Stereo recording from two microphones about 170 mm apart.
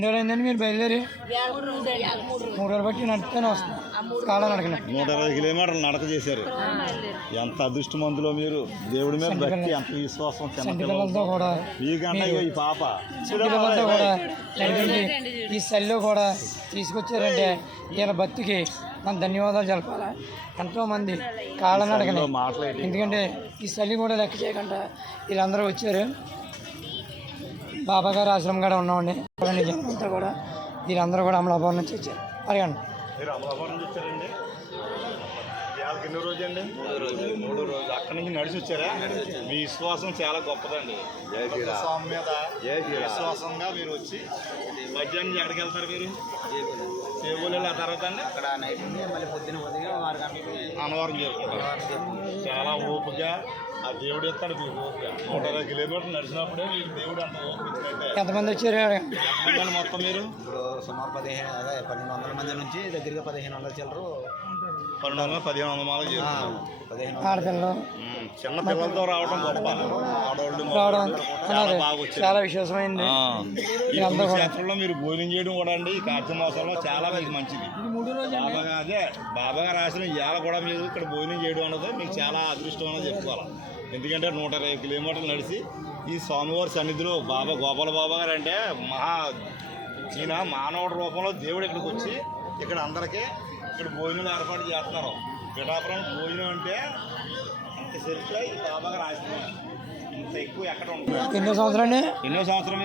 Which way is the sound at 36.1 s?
5° right (ahead or behind).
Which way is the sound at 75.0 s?
40° right (ahead or behind).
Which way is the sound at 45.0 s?
15° right (ahead or behind).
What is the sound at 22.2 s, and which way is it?
A man's voice, 25° left (ahead or behind).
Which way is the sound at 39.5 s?
15° right (ahead or behind).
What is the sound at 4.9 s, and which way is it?
Speech, 50° left (ahead or behind).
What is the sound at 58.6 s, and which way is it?
A man's voice, centre (ahead or behind).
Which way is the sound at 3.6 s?
80° right.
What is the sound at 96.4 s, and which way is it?
Speech, 75° right (ahead or behind).